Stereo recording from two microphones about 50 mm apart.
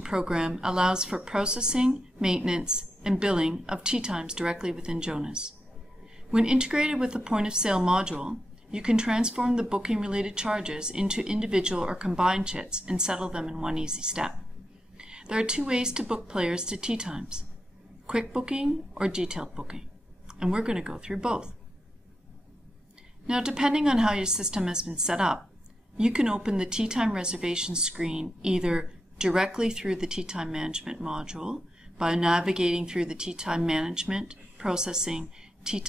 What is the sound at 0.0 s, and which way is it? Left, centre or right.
A woman's voice, centre.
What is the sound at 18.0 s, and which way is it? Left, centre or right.
A woman's voice, centre.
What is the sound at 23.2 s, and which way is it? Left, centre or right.
A woman's voice, centre.